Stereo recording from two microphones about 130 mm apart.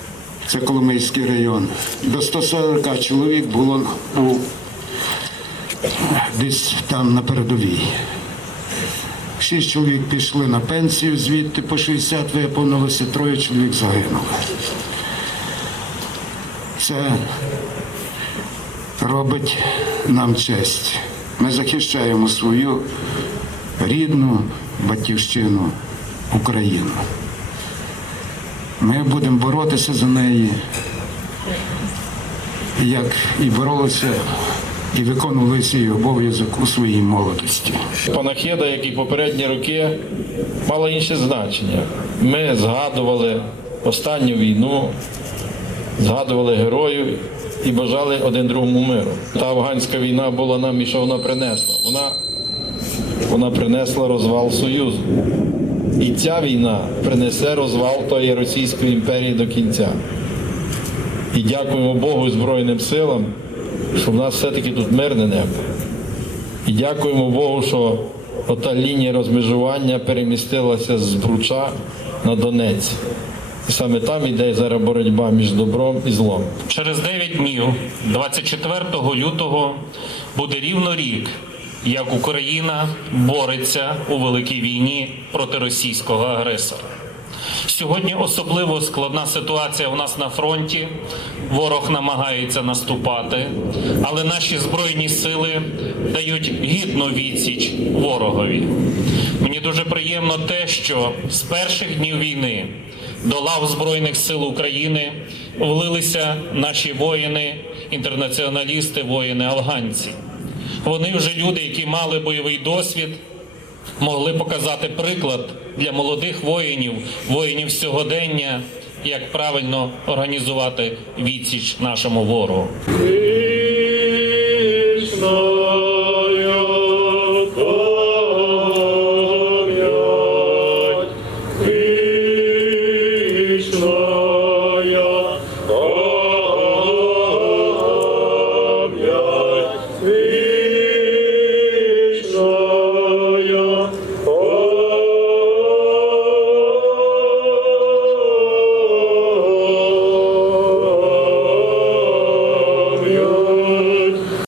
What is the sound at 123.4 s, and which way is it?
Chant, 40° right (ahead or behind).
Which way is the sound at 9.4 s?
30° right (ahead or behind).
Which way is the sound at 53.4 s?
45° right (ahead or behind).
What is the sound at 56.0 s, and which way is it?
A man's voice, 45° right (ahead or behind).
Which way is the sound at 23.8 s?
30° right (ahead or behind).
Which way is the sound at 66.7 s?
40° right (ahead or behind).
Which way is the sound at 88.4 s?
40° right (ahead or behind).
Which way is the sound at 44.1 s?
40° right (ahead or behind).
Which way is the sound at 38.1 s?
40° right (ahead or behind).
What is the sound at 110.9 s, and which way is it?
A man's voice, 40° right (ahead or behind).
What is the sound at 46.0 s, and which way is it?
A man's voice, 40° right (ahead or behind).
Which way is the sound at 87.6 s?
45° right (ahead or behind).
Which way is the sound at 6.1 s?
40° right (ahead or behind).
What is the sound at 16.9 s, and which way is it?
Speech, 30° right (ahead or behind).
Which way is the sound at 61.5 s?
45° right (ahead or behind).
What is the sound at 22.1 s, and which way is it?
Speech, 30° right (ahead or behind).